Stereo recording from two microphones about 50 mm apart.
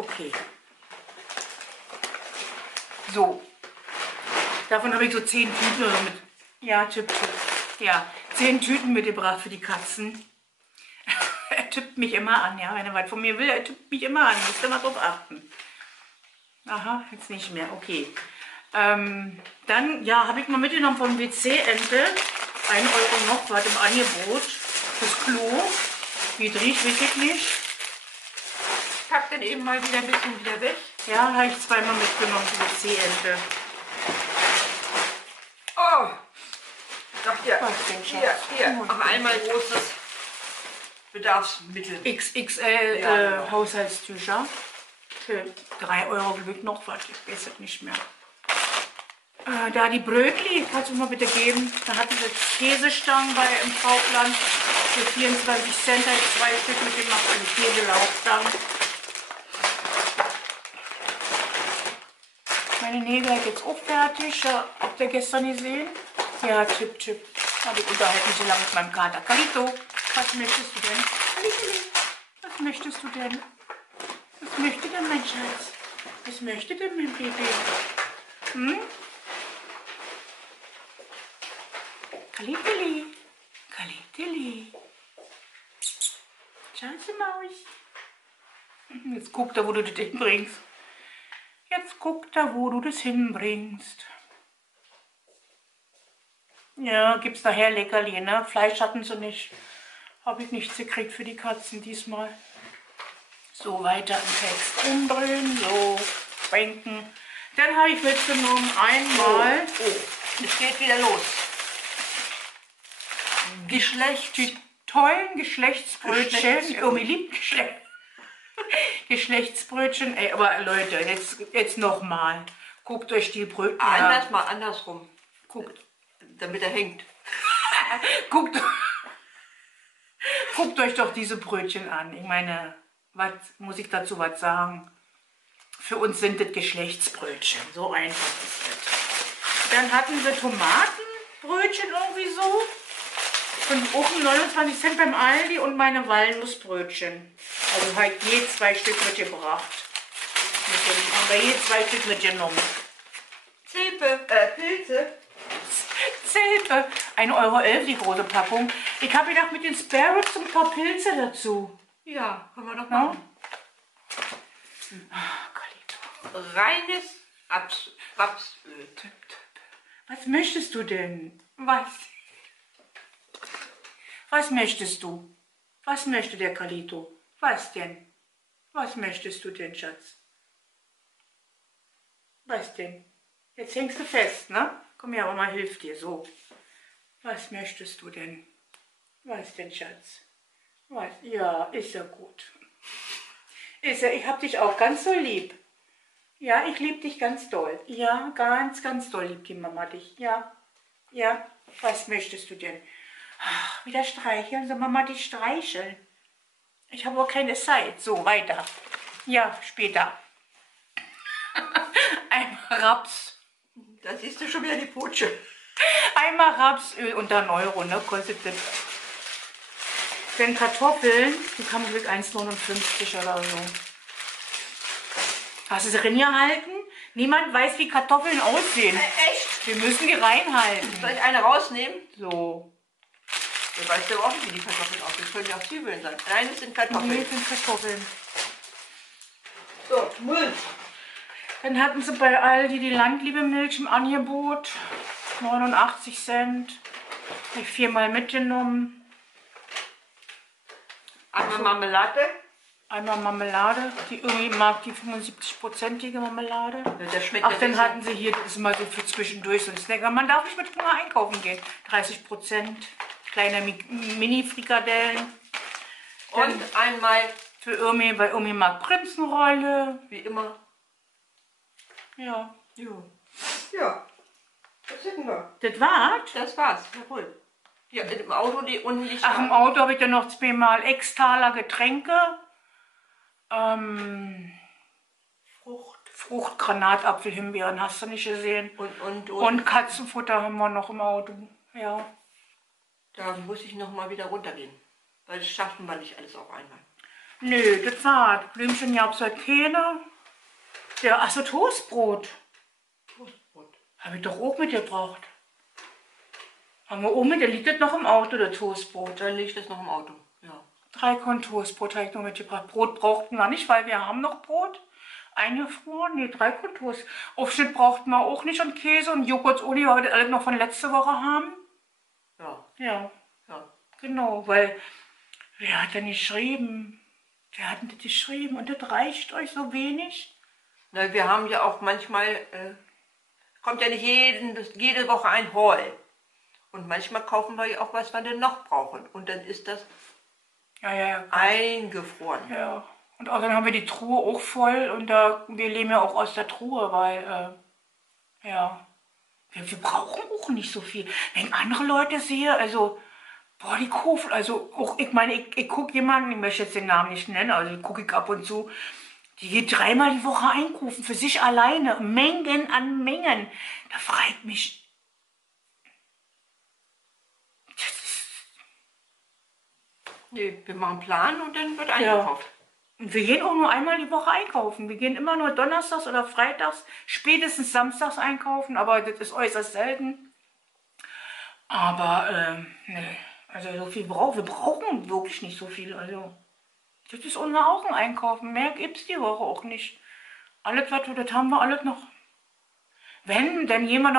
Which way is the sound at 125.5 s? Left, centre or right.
Centre.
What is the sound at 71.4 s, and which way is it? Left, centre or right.
Speech, left.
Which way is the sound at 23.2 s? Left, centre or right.
Left.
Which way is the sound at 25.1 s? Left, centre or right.
Left.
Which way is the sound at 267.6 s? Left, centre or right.
Centre.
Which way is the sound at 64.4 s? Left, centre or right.
Centre.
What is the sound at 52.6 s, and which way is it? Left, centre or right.
Speech, centre.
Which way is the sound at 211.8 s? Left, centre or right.
Centre.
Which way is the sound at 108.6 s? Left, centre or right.
Centre.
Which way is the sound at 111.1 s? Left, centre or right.
Centre.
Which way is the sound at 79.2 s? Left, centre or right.
Left.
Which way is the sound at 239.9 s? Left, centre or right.
Left.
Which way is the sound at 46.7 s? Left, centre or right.
Centre.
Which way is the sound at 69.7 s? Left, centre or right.
Left.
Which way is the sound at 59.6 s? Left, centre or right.
Left.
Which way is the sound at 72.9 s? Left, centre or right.
Left.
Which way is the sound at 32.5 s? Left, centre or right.
Left.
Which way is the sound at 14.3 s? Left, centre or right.
Left.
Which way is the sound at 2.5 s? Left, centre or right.
Left.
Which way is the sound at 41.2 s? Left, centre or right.
Left.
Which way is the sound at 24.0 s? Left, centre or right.
Left.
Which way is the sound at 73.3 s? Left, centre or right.
Left.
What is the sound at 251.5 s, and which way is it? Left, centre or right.
Speech, left.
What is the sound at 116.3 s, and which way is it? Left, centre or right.
Speech, centre.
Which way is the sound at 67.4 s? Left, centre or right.
Left.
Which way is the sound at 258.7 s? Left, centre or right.
Centre.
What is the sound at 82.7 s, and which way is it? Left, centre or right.
Speech, centre.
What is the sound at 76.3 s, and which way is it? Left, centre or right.
Speech, centre.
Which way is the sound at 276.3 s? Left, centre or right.
Left.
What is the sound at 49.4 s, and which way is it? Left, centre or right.
Speech, centre.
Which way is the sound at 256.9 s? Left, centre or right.
Left.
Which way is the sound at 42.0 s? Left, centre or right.
Centre.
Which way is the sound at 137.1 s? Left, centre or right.
Centre.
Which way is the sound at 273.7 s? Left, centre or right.
Left.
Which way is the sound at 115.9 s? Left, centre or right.
Centre.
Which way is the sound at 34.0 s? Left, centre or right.
Left.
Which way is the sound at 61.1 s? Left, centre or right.
Left.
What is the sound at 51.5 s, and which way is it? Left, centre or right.
Speech, left.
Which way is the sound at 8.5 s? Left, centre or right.
Centre.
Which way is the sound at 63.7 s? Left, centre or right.
Left.